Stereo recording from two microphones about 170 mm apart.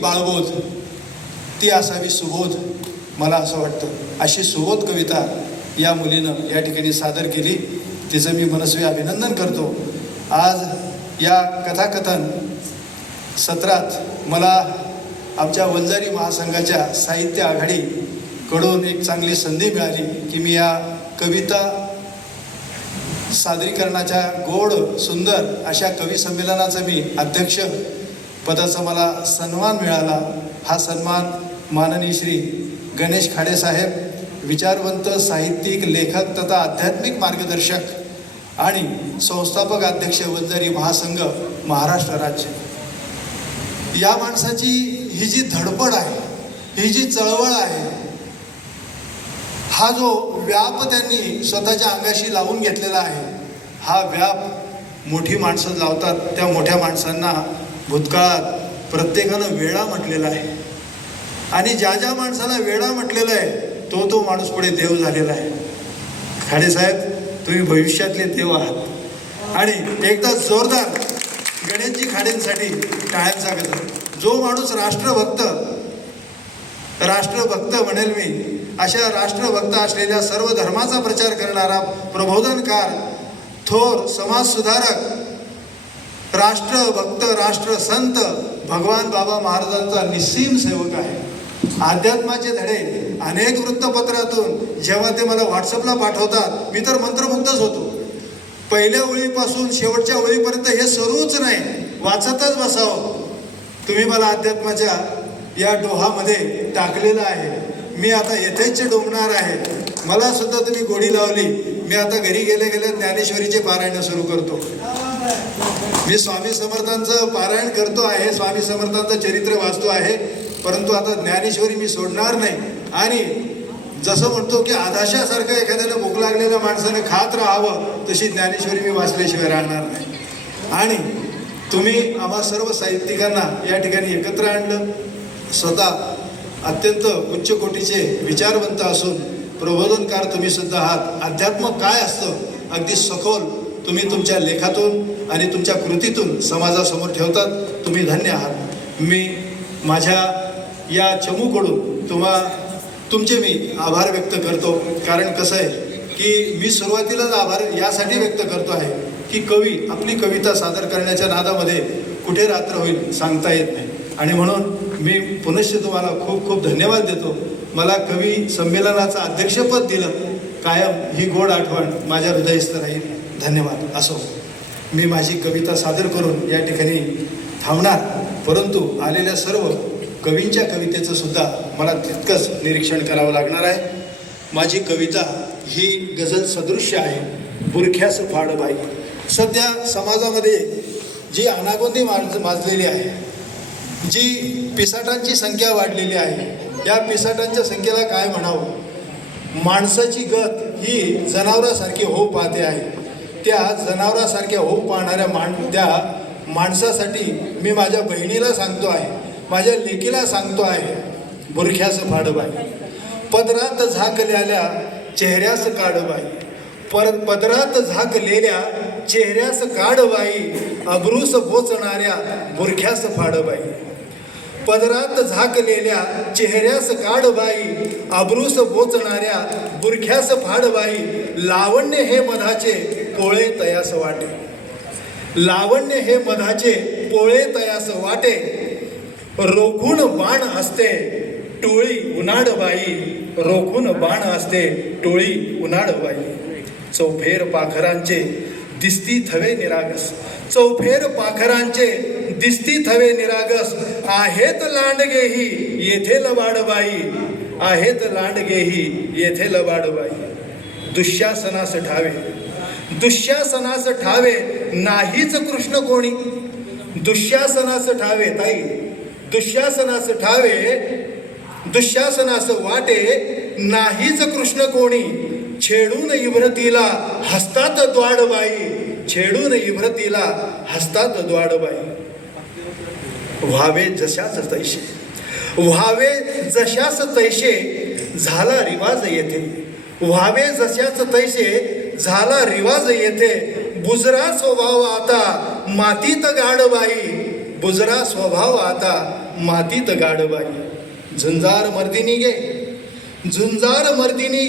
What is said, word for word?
बाळबोध ती असावी सुबोध, मला असं वाटतं अशी सुबोध कविता या मुलीनं या ठिकाणी सादर केली. तिचं मी मनस्वी अभिनंदन करतो. आज या कथाकथन सत्रात मला आमच्या वंजारी महासंघाच्या साहित्य आघाडीकडून एक चांगली संधी मिळाली की मी या कविता सादरीकरणाच्या गोड सुंदर अशा कवी संमेलनाचं मी अध्यक्ष पदाचा मला सन्मान मिळाला. हा सन्मान माननीय श्री गणेश खाडे साहेब, विचारवंत साहित्यिक लेखक तथा आध्यात्मिक मार्गदर्शक आणि संस्थापक अध्यक्ष वंजारी महासंघ महाराष्ट्र राज्य, या माणसाची ही जी धडपड आहे, ही जी चळवळ आहे, हा जो व्याप त्यांनी स्वतःच्या अंगाशी लावून घेतलेला आहे, हा व्याप मोठी माणसं लावतात. त्या मोठ्या माणसांना भूतकाळात प्रत्येकानं वेळा म्हटलेला आहे आणि ज्या ज्या माणसाला वेळा म्हटलेला आहे तो तो माणूस पुढे देव झालेला आहे. खाडेसाहेब, तुम्ही भविष्यातले देव आहात आणि एकदा जोरदार गणेशजी खाडेंसाठी टाळ्यांचा गजर. जो माणूस राष्ट्रभक्त राष्ट्रभक्त म्हणेल मी, अशा राष्ट्रभक्त असलेल्या सर्व धर्माचा प्रचार करणारा प्रबोधनकार, थोर समाजसुधारक, राष्ट्रभक्त, राष्ट्रसंत भगवान बाबा महाराजांचा निस्सीम सेवक आहे. अध्यात्माचे धडे अनेक वृत्तपत्रातून जेव्हा ते मला व्हॉट्सअपला पाठवतात मी तर मंत्रमुग्धच होतो. पहिल्या ओळीपासून शेवटच्या ओळीपर्यंत हे सुरूच नाही, वाचतच बसावं. तुम्ही मला अध्यात्माच्या या डोहामध्ये टाकलेलं आहे. मी आता येथेच डोंबणार आहे. मला सुद्धा तुम्ही गोडी लावली. मी आता घरी गेले गेले ज्ञानेश्वरीचे पारायण सुरू करतो. मी स्वामी समर्थांचं पारायण करतो आहे, स्वामी समर्थांचं चरित्र वाचतो आहे, परंतु आता ज्ञानेश्वरी मी सोडणार नाही. आणि जसं म्हणतो की आधाशासारखं एखाद्याला भूक लागलेल्या माणसाने खात राहावं, तशी ज्ञानेश्वरी मी वाचल्याशिवाय राहणार नाही. आणि तुम्ही आम्हा सर्व साहित्यिकांना या ठिकाणी एकत्र आणलं. स्वतः अत्यंत उच्च कोटीचे विचारवंत असून प्रबोधनकार तुम्ही सुद्धा आहात. अध्यात्म काय असतं अगदी सखोल तुम्ही तुमच्या लेखातून आणि तुमच्या कृतीतून समाजासमोर ठेवतात. तुम्ही धन्य आहात. मी माझ्या या चमूकडून तुम्हा तुमचे मी आभार व्यक्त करतो. कारण कसं आहे, की मी सुरुवातीलाच आभार यासाठी व्यक्त करतो आहे की कवी आपली कविता सादर करण्याच्या नादामध्ये कुठे रात्र होईल सांगता येत नाही, आणि म्हणून मी पुनश्च तुम्हाला खूप खूप धन्यवाद देतो. मला कवी संमेलनाचं अध्यक्षपद दिलं, कायम ही गोड आठवण माझ्या हृदयस्थ राहील. धन्यवाद. असो, मी माझी कविता सादर करून या ठिकाणी थांबणार, परंतु आलेल्या सर्व कवींच्या कवितेचं सुद्धा मला तितकंच निरीक्षण करावं लागणार आहे. माझी कविता ही गझल सदृश्य आहे. बुरख्यास फाड बाई. सध्या समाजामध्ये जी अनागोंदी माज माजलेली आहे, जी पिसाटांची संख्या वाढलेली आहे, या पिसाटांच्या संख्येला काय म्हणावं, माणसाची गत ही जनावरासारखी हो पाहते आहे. त्या जनावरासारख्या हो पाहणाऱ्या मान त्या माणसासाठी मी माझ्या बहिणीला सांगतो आहे, माझ्या लेकीला सांगतो आहे, बुरख्यास फाडबाई. पदरात झाकलेल्या चेहऱ्यास काढबाई. पर पदरात झाकलेल्या चेहऱ्यास काढबाई. अब्रूस बोचणाऱ्या बुरख्यास फाडबाई. पदरात झाकलेल्या चेहऱ्यास काढबाई. अब्रूस बोचणाऱ्या बुरख्यास फाडबाई. लावण्य हे मधाचे पोळे तयास वाटे. लावण्य हे मधाचे पोळे तयास वाटे. रोखून बाण असते टोळी उन्हाडबाई. रोखून बाण असते टोळी उन्हाडबाई. चौफेर पाखरांचे दिसती थवे निरागस. चौफेर पाखरांचे दिसती थवे निरागस. आहेत लांडगेही येथे लबाडबाई. आहेत लांडगेही येथे लबाडबाई. दुःशासनास ठावे. दुःशासनास ठावे नाहीच कृष्ण कोणी. दुःशासनास ठावे ताई. दुःशासनास ठावे. दुःशासनास वाटे नाहीच कृष्ण कोणी. छेडून इभ्रतीला हसतात द्वाडबाई. छेडून इभ्रतीला हसतात द्वाडबाई. व्हावे जशास तैसे. व्हावे जशास तैसे झाला रिवाज येथे. व्हावे जशास तैसे झाला रिवाज येथे. बुजरा स्वभाव आता मातीत गाडबाई. बुजरा स्वभाव आता मातीत गाडबाई. झुंजार मर्दिनी गे. झुंजार मर्दिनी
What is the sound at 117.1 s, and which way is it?
A man's voice, 20° right (ahead or behind).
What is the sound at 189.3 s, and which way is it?
A man's voice, 40° right (ahead or behind).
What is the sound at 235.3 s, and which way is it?
A man's voice, 30° right (ahead or behind).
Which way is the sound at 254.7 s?
65° right (ahead or behind).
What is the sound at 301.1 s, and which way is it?
A man's voice, 30° right (ahead or behind).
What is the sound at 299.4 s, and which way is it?
A man's voice, 50° right (ahead or behind).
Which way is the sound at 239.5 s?
55° right (ahead or behind).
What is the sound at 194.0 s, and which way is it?
A man's voice, 25° right (ahead or behind).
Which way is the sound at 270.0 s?
30° right (ahead or behind).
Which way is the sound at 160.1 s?
20° right (ahead or behind).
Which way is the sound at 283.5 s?
30° right (ahead or behind).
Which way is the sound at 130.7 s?
20° right (ahead or behind).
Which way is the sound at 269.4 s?
55° right (ahead or behind).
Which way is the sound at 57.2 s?
15° right (ahead or behind).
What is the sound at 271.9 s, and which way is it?
A man's voice, 30° right (ahead or behind).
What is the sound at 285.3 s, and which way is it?
Speech, 30° right (ahead or behind).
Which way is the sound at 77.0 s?
20° right (ahead or behind).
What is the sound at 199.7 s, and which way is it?
A man's voice, 30° right (ahead or behind).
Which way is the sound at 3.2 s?
20° right (ahead or behind).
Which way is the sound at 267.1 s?
55° right (ahead or behind).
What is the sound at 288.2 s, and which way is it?
A man's voice, 30° right (ahead or behind).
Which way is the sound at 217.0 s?
25° right (ahead or behind).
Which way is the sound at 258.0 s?
35° right (ahead or behind).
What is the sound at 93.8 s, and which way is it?
A man's voice, 20° right (ahead or behind).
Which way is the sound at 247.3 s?
35° right (ahead or behind).